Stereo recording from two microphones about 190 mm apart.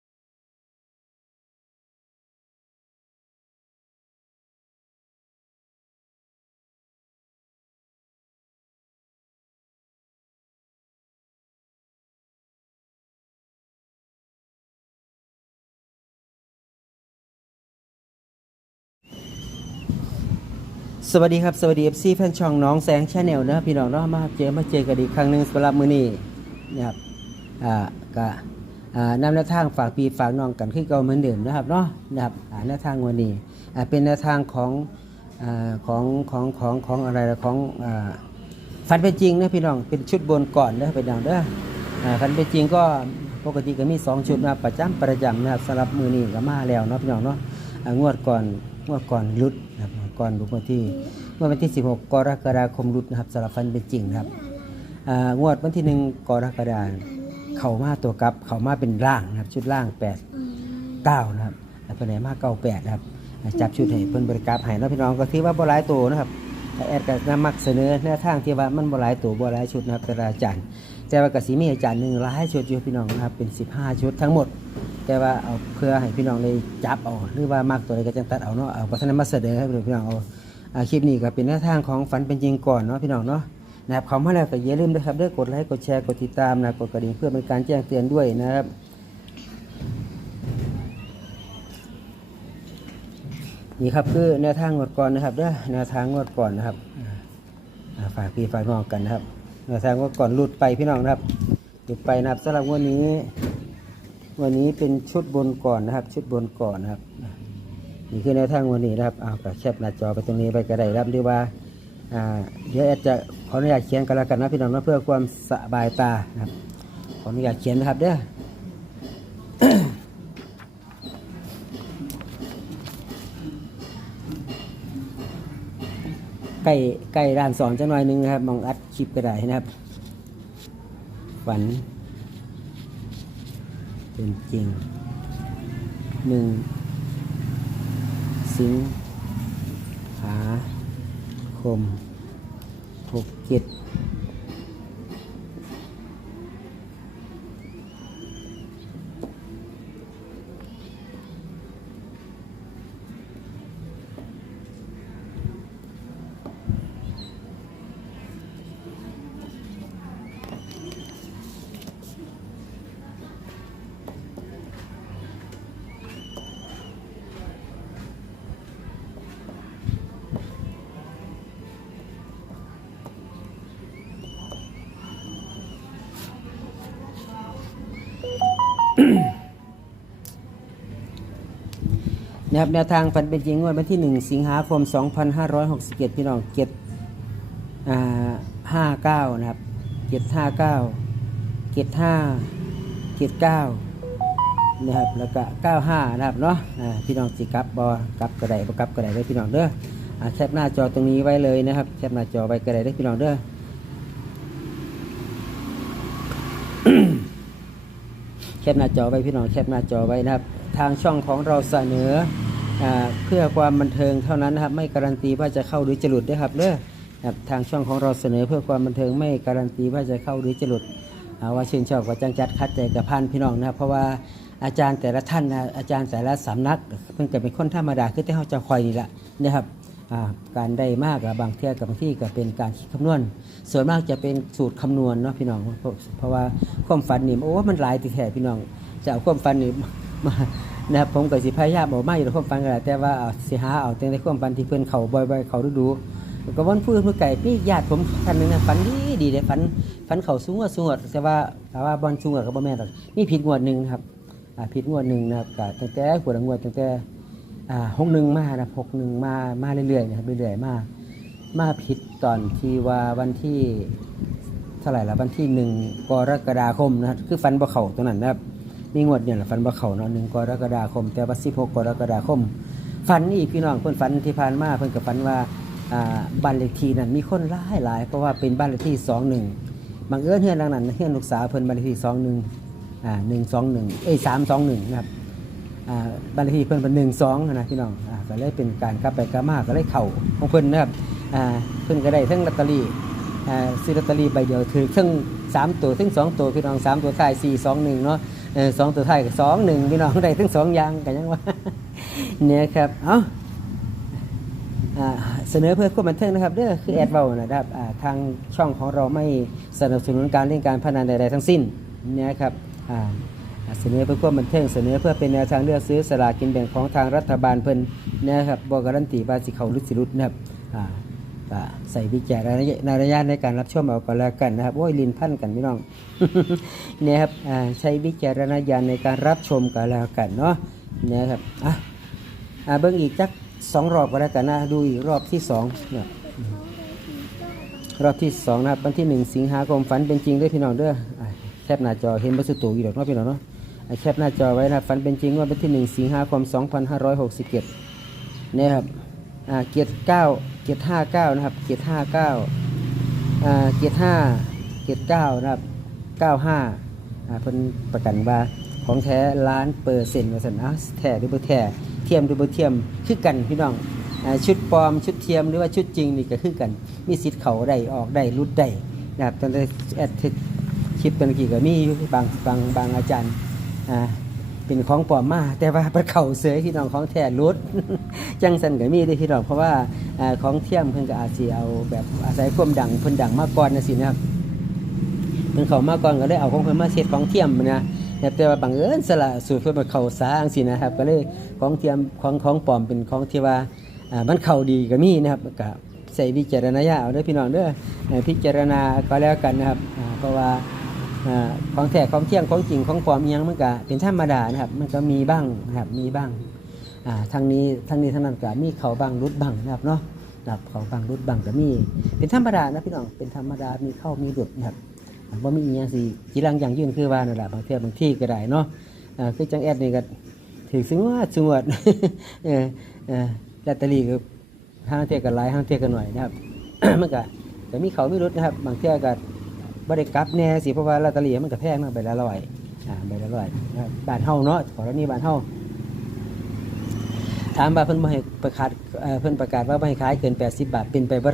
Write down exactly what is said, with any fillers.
สวัสดีครับสวัสดี เอฟ ซี แฟนช่องน้องแสง Channel นะครับพี่น้องเนาะมาเจอมาเจอกันอีกครั้งหนึ่งสำหรับมื้อนี้นะครับอ่าก็อ่านำแนวทางฝากพี่ฝากน้องกันคือเก่าเหมือนเดิมนะครับเนาะนะครับอ่าแนวทางวันนี้อ่าเป็นแนวทางของอ่าของของของของอะไรของอ่าฟันเป็นจริงนะพี่น้องเป็นชุดบนก่อนนะพี่น้องเด้ออ่าฟันเป็นจริงก็ปกติก็มีสองชุดนะประจำประจำนะครับสำหรับมื้อนี้ก็มาแล้วเนาะพี่น้องเนาะอ่างวดก่อนงวดก่อนหลุดนะครับก่อนดูวันที่เมื่อวันที่สิบหกกรกฎาคมหลุดนะครับสำหรับฟันเป็นจริงนะครับงวดวันที่หนึ่งกรกฎาคมเข้ามาตัวกับเข้ามาเป็นร่างนะครับชุดร่างแปดเก้านะครับตัวไหนมาเก้าแปดนะครับจับชุดให้เพิ่นบริการให้นะพี่น้องก็ถือว่าบ่หลายตัวนะครับแอดก็นำมักเสนอแนวทางที่ว่ามันบ่หลายตัวบ่หลายชุดนะครับแต่ละอาจารย์แต่ว่ากสิมีอาจารย์หนึ่งหลายชุดอยู่พี่น้องนะครับเป็นสิบห้าชุดทั้งหมดแต่ว่าเอาเพื่อให้พี่น้องได้จับเอาหรือว่ามากตัวใดก็จังตัดเอาเนาะเอาเพราะฉะนั้นมาเสนอให้พี่น้องเอาคลิปนี้ก็เป็นแนวทางของฝันเป็นจริงก่อนเนาะพี่น้องเนาะนะครับเขามาแล้วก็อย่าลืมนะครับด้วยกดไลค์กดแชร์กดติดตามนะกดกระดิ่งเพื่อเป็นการแจ้งเตือนด้วยนะครับนี่ครับคือแนวทางงวดก่อนนะครับเด้อแนวทางงวดก่อนนะครับฝากพี่ฝากน้องกันนะครับแนวทางงวดก่อนหลุดไปพี่น้องนะครับหลุดไปนะครับสำหรับวันนี้วันนี้เป็นชุดบนก่อนนะครับชุดบนก่อนนะครับนี่คือแนวทางวันนี้นะครับเอากระแคปหน้าจอไปตรงนี้ไปก็ได้รับหรือว่าเดี๋ยวแอดจะขออนุญาตเขียนกันแล้วกันนะพี่น้องนะเพื่อความสบายตานะครับขออนุญาตเขียนนะครับเด้อ ใกล้ใกล้ด้านสอนจังหน่อยนึงนะครับมองอัดคลิปก็ได้นะครับฝันเป็นจริงหนึ่งสิงหาคมหกเจ็ดนะครับแนวทางฝันเป็นจริงวันที่หนึ่งสิงหาคมสองพันห้าร้อยหกสิบเจ็ดพี่น้องเจ็ดอ่าห้าเก้านะครับเจ็ดห้าเก้าเจ็ดห้าเจ็ดเก้านะครับแล้วก็เก้าห้านะครับเนาะอ่าพี่น้องสิกลับบ่กลับกระไดบ่กลับกระไดได้พี่น้องเด้ออ่าแคปหน้าจอตรงนี้ไว้เลยนะครับแคปหน้าจอไว้กระไดได้พี่น้องเด้อ แคปหน้าจอไว้พี่น้องแคปหน้าจอไว้นะครับทางช่องของเราเสนอเพื่อความบันเทิงเท่านั้นนะครับไม่การันตีว่าจะเข้าหรือจะหลุดนะครับเด้อนะครับทางช่องของเราเสนอเพื่อความบันเทิงไม่การันตีว่าจะเข้าหรือจะหลุดว่าชื่นชอบก็จังจัดคัดใจกับพันพี่น้องนะครับเพราะว่าอาจารย์แต่ละท่านนะอาจารย์แต่ละสำนักเพิ่งจะเป็นคนธรรมดาคือที่เขาจะคอยนี่แหละนะครับ การได้มากกับบางเที่ยกับบางที่ก็เป็นการคิดคำนวณส่วนมากจะเป็นสูตรคำนวณเนาะพี่น้องเพราะว่าความฝันนี่โอ้มันหลายติแท้พี่น้องจะเอาความฝันนี่มานะครับผมก็สิพยายามเอามาอยู่ในความฝันก็ได้แต่ว่าเอาสิหาเอาแต่ในความฝันที่เพิ่นเข้าบ่อยๆเข้าดูๆก็วันพูดเมื่อไก่พี่ญาติผมท่านนึงนะฝันดีดีเลยฝันฝันเข้าสูงว่าสูงแต่ว่าแต่ว่าบอลสูงก็บ่แม่นหรอกนี่ผิดงวดนึงครับอ่าผิดงวดนึงนะครับก็ตั้งแต่หัวงวดตั้งแต่อ่าหกหนึ่งมานะหกหนึ่งมามาเรื่อยๆนะครับเรื่อยๆมามาผิดตอนที่ว่าวันที่เท่าไหร่ละวันที่หนึ่งกรกฎาคมนะครับคือฟันบ่เข่าตรงนั้นนะครับมีงวดเนี่ยแหละฟันบ่เข่าเนาะหนึ่งกรกฎาคมแต่ว่าสิบหกกรกฎาคมฟันอีกพี่น้องเพิ่นฟันที่ผ่านมาเพิ่นกับฟันว่าอ่าบ้านเลขที่นั้นมีคนหลายหลายเพราะว่าเป็นบ้านเลขที่สองหนึ่งบางเอื้อเฮือนดังนั้นเฮือนลูกสาวเพิ่นบ้านเลขที่สองหนึ่งอ่าหนึ่งสองหนึ่งเอ้ยสามสองหนึ่งนะครับอ่าบ้านเลขที่เพิ่นเป็นหนึ่งสองนะพี่น้องอ่าก็เลยเป็นการกลับไปกลับมาก็เลยเข่าของเพิ่นนะครับอ่าเพิ่นก็ได้ทั้งลอตเตอรี่อ่าซื้อลอตเตอรี่ใบเดียวถือทั้งสามตัวทั้งสองตัวพี่น้องสามตัวท้ายสี่ สอง หนึ่งเนาะเออสองตัวท้ายก็สอง หนึ่งพี่น้องได้ทั้งสองอย่างกันยังว่าเนี่ยครับเอ้าอ่าเสนอเพื่อความบันเทิงนะครับเด้อคือแอดเว้านะครับอ่าทางช่องของเราไม่สนับสนุนการเล่นการพนันใดๆทั้งสิ้นเนี่ยครับอ่าเสนอเพื่อความบันเทิงเสนอเพื่อเป็นแนวทางเลือกซื้อสลากกินแบ่งของทางรัฐบาลเพิ่นนะครับบ่การันตีว่าสิเข้าหรือสิหลุดนะครับอ่าก็ใส่วิจารณญาณในการรับชมเอาก็แล้วกันนะครับโอ้ยลิ้นพันกันพี่น้องเนี่ยครับอ่าใช้วิจารณญาณในการรับชมก็แล้วกันเนาะเนี่ยครับอ่ะอ่าเบิ่งอีกจักสองรอบก็แล้วกันนะดูอีกรอบที่สองเนี่ยรอบที่สองนะครับวันที่หนึ่งสิงหาคมฝันเป็นจริงด้วยพี่น้องเด้อแคปหน้าจอเห็นบ่สุดตัวอีกดอกเนาะพี่น้องเนาะแคปหน้าจอไว้นะฝันเป็นจริงว่าวันที่หนึ่งสิงหาคมสองพันห้าร้อยหกสิบเจ็ดเนี่ยครับอ่าเกียรติเก้าเกียรติห้าเก้านะครับเกียรติห้าเก้าอ่าเกียรติห้าเกียรติเก้านะครับเก้าห้าอ่าเพิ่นประกันว่าของแท้ล้านเปอร์เซ็นต์ว่าซั่นอ่ะแท้หรือบ่แท้เทียมหรือบ่เทียมคือกันพี่น้องอ่าชุดปลอมชุดเทียมหรือว่าชุดจริงนี่ก็คือกันมีสิทธิ์เข้าได้ออกได้หลุดได้นะครับตั้งแต่แอดคลิปเป็นกี่ก็มีบางบางบางอาจารย์อ่าเป็นของปลอมมาแต่ว่าประเข่าเสยพี่น้องของแท้รุดจังสันก็มีได้พี่น้องเพราะว่าอ่าของเทียมเพิ่นก็อาจสิเอาแบบอาศัยความดังเพิ่นดังมาก่อนจังซี่นะครับเพิ่นเข้ามาก่อนก็ได้เอาของเพิ่นมาเฮ็ดของเทียมนะแต่ว่าบังเอิญสละสูตรเพิ่นมาเข้าซาจังซี่นะครับก็เลยของเทียมของของปลอมเป็นของที่ว่าอ่ามันเข้าดีก็มีนะครับก็ใส่วิจารณญาณเอาเด้อพี่น้องเด้อพิจารณาก็แล้วกันนะครับอ่าเพราะว่าของแท้ของเที่ยงของจริงของปลอมยังมันก็เป็นธรรมดานะครับมันก็มีบ้างนะครับมีบ้างอ่าทางนี้ทางนี้ทางนั้นก็มีเขาบ้างรุดบ้างนะครับเนาะนะครับเขาบ้างรุดบ้างก็มีเป็นธรรมดานะพี่น้องเป็นธรรมดามีเข้ามีหลุดนะครับว่ามีอีกอย่างสิจีรังอย่างยืนคือว่านั่นแหละบางเที่ยบางที่ก็ได้เนาะอ่าคือจังแอดนี่ก็ถือซึ่งว่าสวดเออเออลอตเตอรี่ก็ห้างเที่ยกันหลายห้างเที่ยกันหน่อยนะครับ มันก็แต่มีเขามีรุดนะครับบางเที่ยก็บริกรับแน่สิเพราะว่าลอตเตอรี่มันก็แพงมากใบละร้อยอ่าใบละร้อยบ้านเฮาเนาะขอแล้วนี่บ้านเฮาถามว่าเพิ่นบ่ให้ประกาศเอ่อเพิ่นประกาศว่าบ่ให้ขายเกินแปดสิบบาทเป็นไปบ่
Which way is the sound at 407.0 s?
5° left (ahead or behind).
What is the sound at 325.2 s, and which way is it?
Speech, 10° right (ahead or behind).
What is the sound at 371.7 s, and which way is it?
Speech, 5° right (ahead or behind).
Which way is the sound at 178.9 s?
10° right (ahead or behind).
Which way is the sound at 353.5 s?
5° right (ahead or behind).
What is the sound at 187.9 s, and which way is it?
Speech, 10° right (ahead or behind).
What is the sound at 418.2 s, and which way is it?
Speech, 5° right (ahead or behind).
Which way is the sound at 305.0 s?
10° right (ahead or behind).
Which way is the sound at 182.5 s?
Centre (ahead or behind).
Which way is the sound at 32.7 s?
10° right (ahead or behind).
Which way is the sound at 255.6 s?
5° right (ahead or behind).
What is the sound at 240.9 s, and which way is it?
Speech, 5° right (ahead or behind).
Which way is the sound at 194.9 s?
15° right (ahead or behind).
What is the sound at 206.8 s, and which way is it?
Throat clearing, 5° right (ahead or behind).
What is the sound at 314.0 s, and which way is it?
Speech, 10° right (ahead or behind).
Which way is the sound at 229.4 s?
10° right (ahead or behind).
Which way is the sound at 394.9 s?
5° right (ahead or behind).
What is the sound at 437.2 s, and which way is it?
Speech, centre (ahead or behind).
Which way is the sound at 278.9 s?
5° right (ahead or behind).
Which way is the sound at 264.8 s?
5° right (ahead or behind).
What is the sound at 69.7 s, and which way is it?
Speech, centre (ahead or behind).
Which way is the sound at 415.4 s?
10° left (ahead or behind).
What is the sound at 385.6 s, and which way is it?
Speech, 5° right (ahead or behind).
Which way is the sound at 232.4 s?
5° right (ahead or behind).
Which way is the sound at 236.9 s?
10° right (ahead or behind).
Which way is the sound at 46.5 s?
5° left (ahead or behind).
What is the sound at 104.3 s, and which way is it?
A man's voice, 20° right (ahead or behind).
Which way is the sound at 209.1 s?
5° right (ahead or behind).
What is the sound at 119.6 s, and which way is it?
Throat clearing, 30° left (ahead or behind).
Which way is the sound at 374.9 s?
10° right (ahead or behind).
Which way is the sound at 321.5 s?
10° right (ahead or behind).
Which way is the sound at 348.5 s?
5° right (ahead or behind).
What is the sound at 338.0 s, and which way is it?
Speech, 5° right (ahead or behind).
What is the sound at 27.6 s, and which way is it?
Speech, centre (ahead or behind).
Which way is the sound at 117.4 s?
Centre (ahead or behind).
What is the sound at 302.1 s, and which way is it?
Speech, 10° right (ahead or behind).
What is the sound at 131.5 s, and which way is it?
Speech, 15° right (ahead or behind).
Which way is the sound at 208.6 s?
5° right (ahead or behind).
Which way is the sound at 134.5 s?
15° right (ahead or behind).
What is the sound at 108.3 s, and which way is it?
Speech, 5° right (ahead or behind).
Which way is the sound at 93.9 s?
5° right (ahead or behind).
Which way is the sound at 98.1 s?
5° right (ahead or behind).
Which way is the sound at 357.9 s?
10° right (ahead or behind).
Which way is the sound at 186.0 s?
10° right (ahead or behind).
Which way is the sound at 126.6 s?
10° right (ahead or behind).